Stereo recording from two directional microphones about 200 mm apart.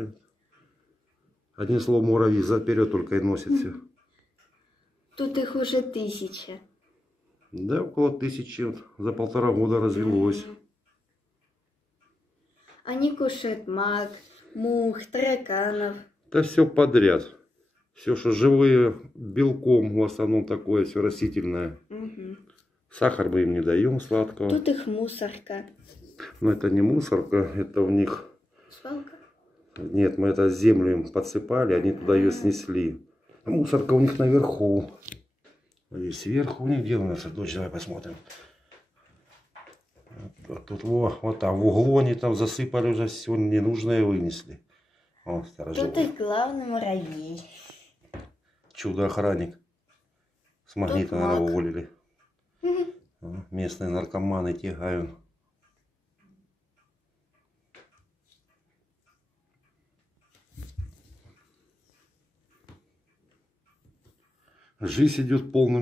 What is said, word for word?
Одним словом, муравьи заперед только и носит все. Тут их уже тысяча. Да, около тысячи. Вот, за полтора года развелось. Они кушают мак, мух, тараканов. Да все подряд. Все, что живые, белком в основном такое, все растительное. Угу. Сахар мы им не даем сладкого. Тут их мусорка. Но это не мусорка, это у них... Свалка? Нет, мы это землю им подсыпали, они туда ее снесли. А мусорка у них наверху. Здесь сверху у них где у нас? Дочь, давай посмотрим. Вот, тут во, вот там в углу они там засыпали уже все ненужное, вынесли. О, тут их главный муравей. Чудо-охранник. С магнита, наверное, уволили. Местные наркоманы тягают. Жизнь идет полным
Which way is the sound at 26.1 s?
Centre (ahead or behind).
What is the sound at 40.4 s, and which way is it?
Speech, centre (ahead or behind).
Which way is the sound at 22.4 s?
5° left (ahead or behind).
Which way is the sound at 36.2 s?
Centre (ahead or behind).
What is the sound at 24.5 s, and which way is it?
Speech, 30° left (ahead or behind).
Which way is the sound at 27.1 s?
10° right (ahead or behind).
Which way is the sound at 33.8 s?
10° right (ahead or behind).